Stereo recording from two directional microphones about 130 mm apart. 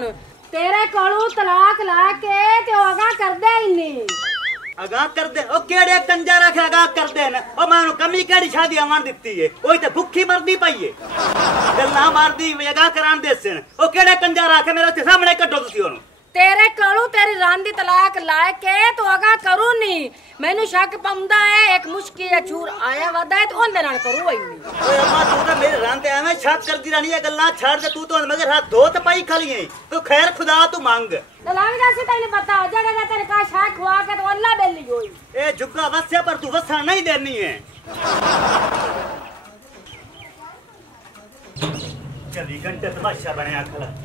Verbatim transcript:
तेरे कोलू तलाक ला के ते अगा कर दे इन्नी अगा कर दे ओ केड़े कंजर रखे अगा कर दे न ओ मानो कमी केड़ी शादी आवन दित्ती है ओई ते भुखी मरदी पई है गल्ला मारदी अगा करान देसन ओ केड़े कंजर रखे मेरे सामने कड्डो तुसी ओनु तेरे कोलू तेरी रांदी तलाक ला के तो अगा करू नी मैनू शक पमदा है एक मुश्किल छूर आया वदा है तो ओंदे नाल करू आई ओए अम्मा तू तो मेरे रांदे एवें शक करदी रहनी है गल्ला छाड़ दे तू तो मगर हाथ धो त पाई खाली है तू खैर खुदा तू मांग लावी दासी तैने पता हो जड़ा तेरे का शक खुआ के तो अल्लाह बेली होई ए जुग्गा वस्या पर तू वसा नहीं देनी है चली घंटे तमाशा बनया खला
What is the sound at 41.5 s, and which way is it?
Speech, 15° right (ahead or behind).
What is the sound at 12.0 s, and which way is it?
A woman's voice, 5° right (ahead or behind).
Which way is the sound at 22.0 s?
Centre (ahead or behind).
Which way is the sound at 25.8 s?
Centre (ahead or behind).